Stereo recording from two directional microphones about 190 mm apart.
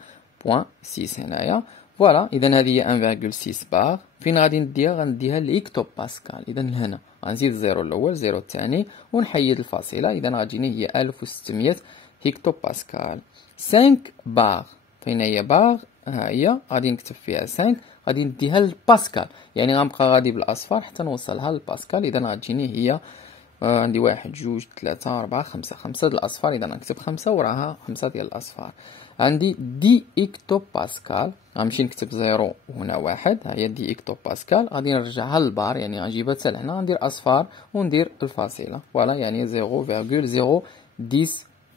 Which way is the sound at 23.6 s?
35° left (ahead or behind).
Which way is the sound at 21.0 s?
25° left (ahead or behind).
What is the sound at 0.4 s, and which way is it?
Speech, 30° left (ahead or behind).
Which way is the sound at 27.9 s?
30° left (ahead or behind).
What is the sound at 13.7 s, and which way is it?
Speech, 25° left (ahead or behind).